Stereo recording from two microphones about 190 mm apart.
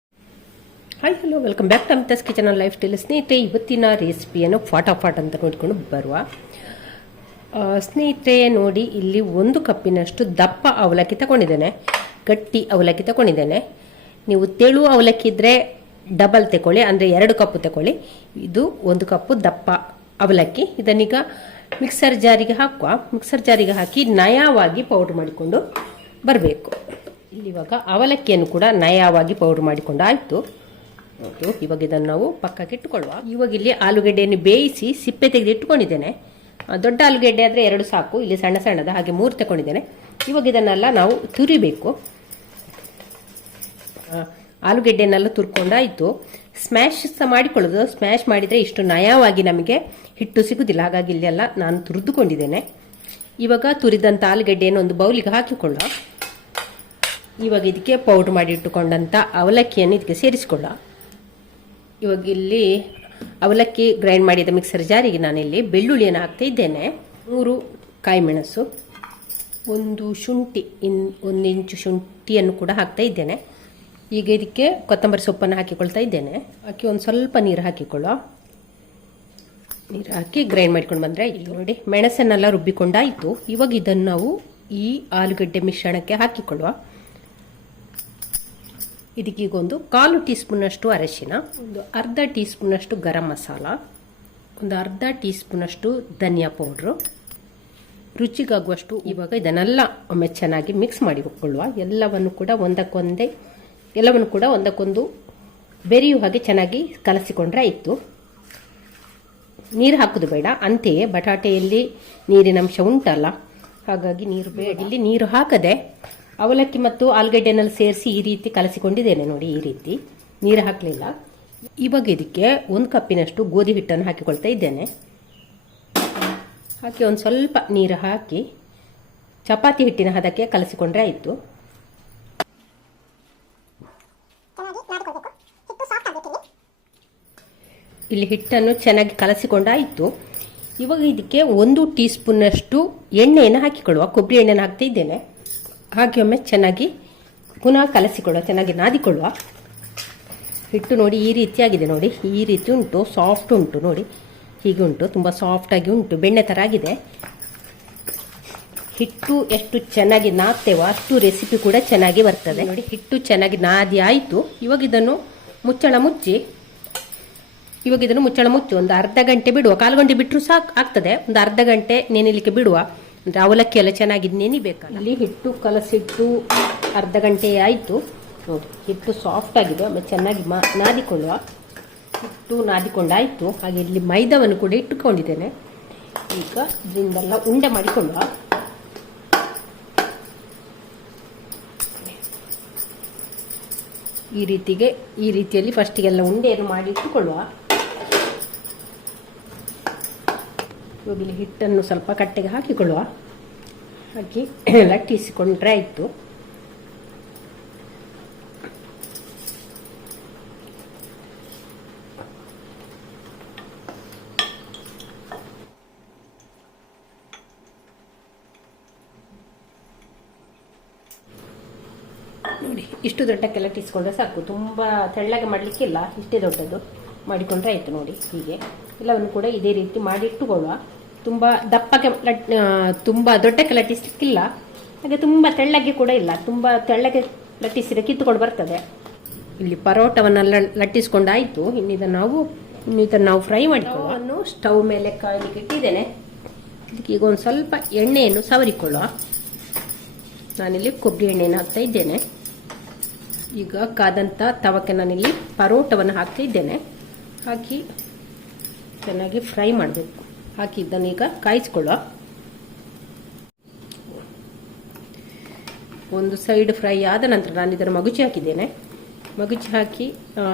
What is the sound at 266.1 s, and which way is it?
A woman's voice, 60° left (ahead or behind).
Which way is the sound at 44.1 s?
60° left (ahead or behind).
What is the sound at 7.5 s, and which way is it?
A woman's voice, 45° left (ahead or behind).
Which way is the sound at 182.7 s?
45° left (ahead or behind).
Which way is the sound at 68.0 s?
55° left (ahead or behind).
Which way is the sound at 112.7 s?
50° left (ahead or behind).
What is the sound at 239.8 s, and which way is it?
A woman's voice, 60° left (ahead or behind).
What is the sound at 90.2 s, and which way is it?
Speech, 55° left (ahead or behind).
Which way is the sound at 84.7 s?
55° left (ahead or behind).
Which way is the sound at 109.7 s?
55° left (ahead or behind).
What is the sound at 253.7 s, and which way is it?
A woman's voice, 50° left (ahead or behind).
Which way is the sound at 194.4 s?
55° left (ahead or behind).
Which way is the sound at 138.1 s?
60° left (ahead or behind).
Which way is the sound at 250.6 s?
60° left (ahead or behind).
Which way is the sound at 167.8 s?
55° left (ahead or behind).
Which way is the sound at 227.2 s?
45° left (ahead or behind).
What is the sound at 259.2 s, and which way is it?
Speech, 65° left (ahead or behind).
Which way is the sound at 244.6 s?
60° left (ahead or behind).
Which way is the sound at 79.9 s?
60° left (ahead or behind).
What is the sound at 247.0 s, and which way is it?
A woman's voice, 55° left (ahead or behind).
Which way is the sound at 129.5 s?
60° left (ahead or behind).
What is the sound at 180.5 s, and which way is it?
Dishes, 40° left (ahead or behind).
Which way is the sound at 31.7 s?
55° left (ahead or behind).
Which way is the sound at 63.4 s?
60° left (ahead or behind).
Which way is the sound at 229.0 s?
40° left (ahead or behind).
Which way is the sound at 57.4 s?
60° left (ahead or behind).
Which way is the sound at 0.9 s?
50° left (ahead or behind).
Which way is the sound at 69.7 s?
45° left (ahead or behind).